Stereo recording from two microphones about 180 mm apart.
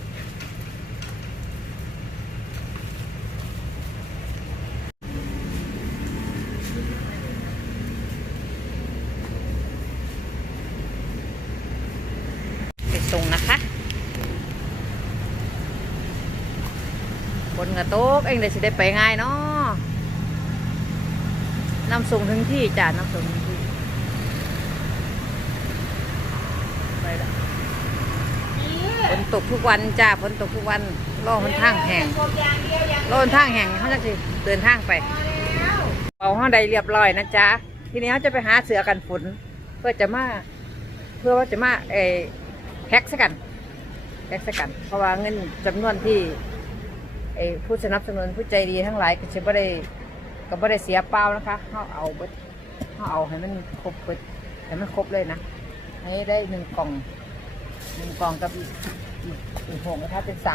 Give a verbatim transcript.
ส่งนะคะคนกระโต๊กเองเดี๋ยวจะได้ไปง่ายเนาะนำส่งถึงที่จ้ะนำส่งถึงที่ไปละฝนตกทุกวันจ้าฝนตกทุกวันรอมันทางแห้งรอมันทางแห้งเขาจะเดินทางไปเอาห้องใดเรียบร้อยนะจ๊ะทีนี้เขาจะไปหาเสือกันฝนเพื่อจะมาเพื่อว่าจะมาเอแพ็กซะกันแพ็กซะกันเพราะว่าเงินจำนวนที่ไอ้ผู้สนับสนุนผู้ใจดีทั้งหลายก็จะไม่ได้ก็ไม่ได้เสียเปล่านะคะเขาเอาเขาเอาให้มันครบให้มันครบเลยนะให้ได้หนึ่งกล่องหนึ่งกล่องกับอีกอีกอีกหกนะคะเป็นสาม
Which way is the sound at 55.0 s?
10° left (ahead or behind).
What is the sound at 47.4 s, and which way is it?
A woman's voice, 10° left (ahead or behind).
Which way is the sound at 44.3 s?
Centre (ahead or behind).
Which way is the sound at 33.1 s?
Centre (ahead or behind).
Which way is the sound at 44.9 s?
10° left (ahead or behind).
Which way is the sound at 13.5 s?
10° left (ahead or behind).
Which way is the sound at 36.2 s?
5° left (ahead or behind).